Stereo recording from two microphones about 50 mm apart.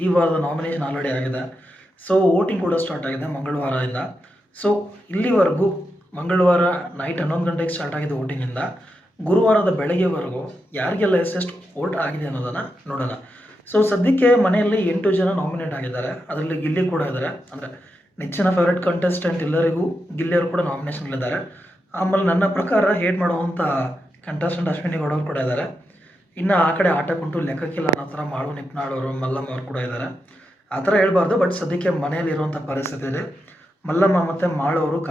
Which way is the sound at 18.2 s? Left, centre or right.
Left.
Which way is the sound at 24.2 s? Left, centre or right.
Left.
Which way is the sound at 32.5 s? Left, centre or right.
Left.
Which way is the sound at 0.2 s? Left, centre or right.
Left.